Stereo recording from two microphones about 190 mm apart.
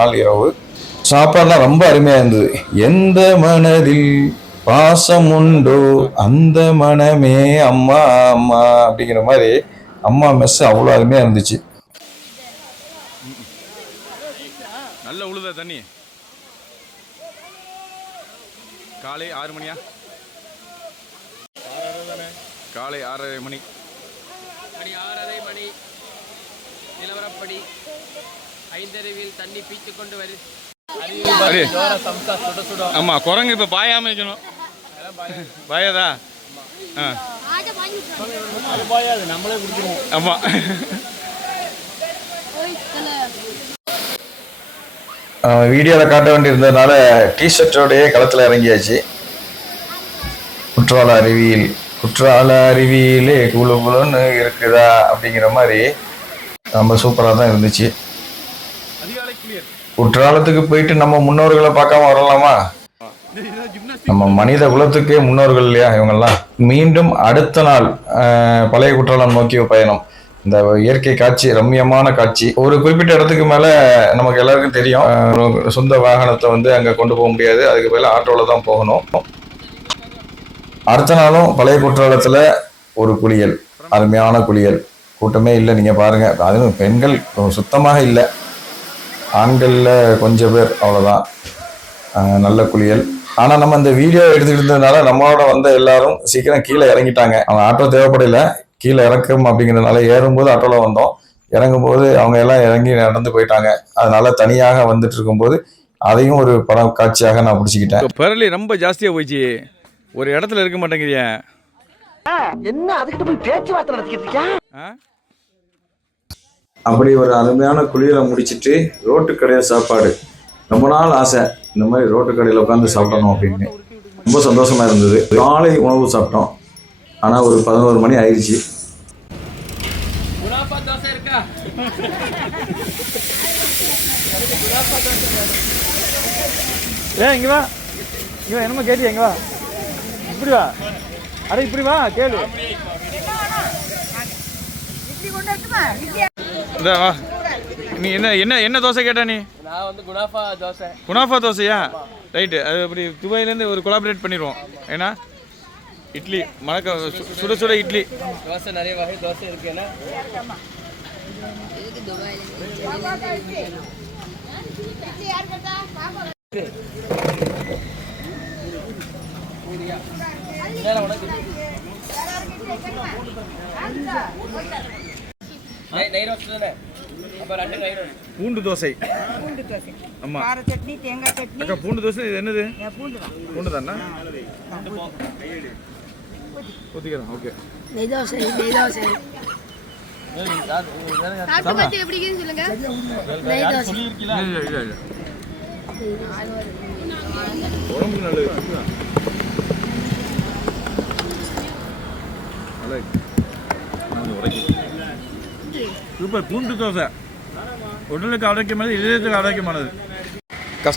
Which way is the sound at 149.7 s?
25° right (ahead or behind).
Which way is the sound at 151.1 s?
Centre (ahead or behind).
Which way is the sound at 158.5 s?
55° right (ahead or behind).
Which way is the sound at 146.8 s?
Centre (ahead or behind).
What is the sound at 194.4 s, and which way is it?
A man's voice, 5° left (ahead or behind).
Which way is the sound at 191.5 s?
50° left (ahead or behind).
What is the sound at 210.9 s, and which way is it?
A man's voice, centre (ahead or behind).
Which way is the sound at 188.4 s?
60° right (ahead or behind).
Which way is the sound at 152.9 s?
20° left (ahead or behind).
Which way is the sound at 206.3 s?
5° left (ahead or behind).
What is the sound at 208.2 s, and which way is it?
A man's voice, 10° left (ahead or behind).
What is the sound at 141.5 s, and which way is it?
Speech, 15° right (ahead or behind).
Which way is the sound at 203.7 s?
45° left (ahead or behind).